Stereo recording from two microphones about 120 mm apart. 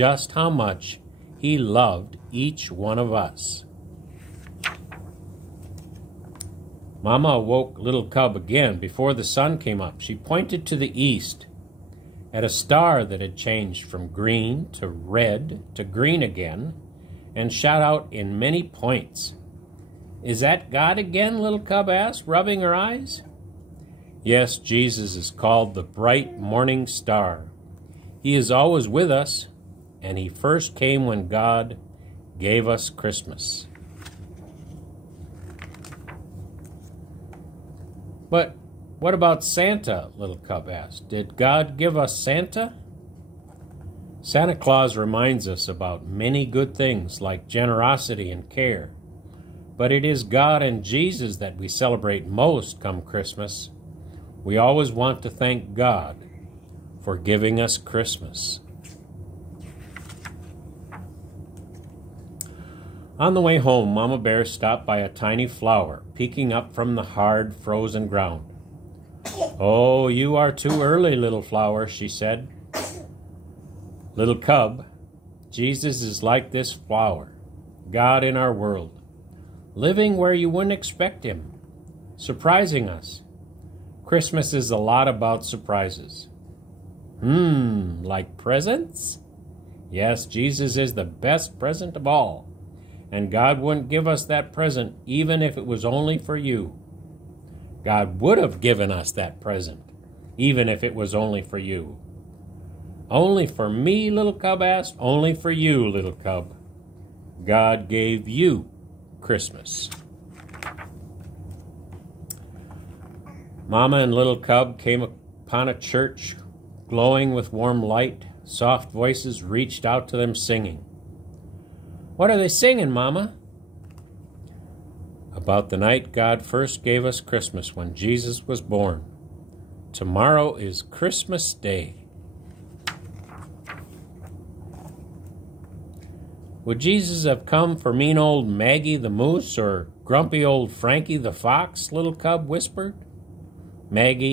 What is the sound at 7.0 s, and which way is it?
Speech, 45° right (ahead or behind).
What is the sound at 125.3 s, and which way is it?
Speech, 50° right (ahead or behind).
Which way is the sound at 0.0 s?
45° right (ahead or behind).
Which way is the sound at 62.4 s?
45° right (ahead or behind).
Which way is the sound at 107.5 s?
45° right (ahead or behind).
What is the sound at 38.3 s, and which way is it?
Speech, 40° right (ahead or behind).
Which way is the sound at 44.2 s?
45° right (ahead or behind).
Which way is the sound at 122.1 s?
45° right (ahead or behind).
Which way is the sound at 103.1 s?
45° right (ahead or behind).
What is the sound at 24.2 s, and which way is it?
Speech, 45° right (ahead or behind).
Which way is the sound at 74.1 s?
45° right (ahead or behind).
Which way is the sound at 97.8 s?
45° right (ahead or behind).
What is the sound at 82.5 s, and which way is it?
Speech, 45° right (ahead or behind).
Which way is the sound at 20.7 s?
45° right (ahead or behind).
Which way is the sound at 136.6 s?
50° right (ahead or behind).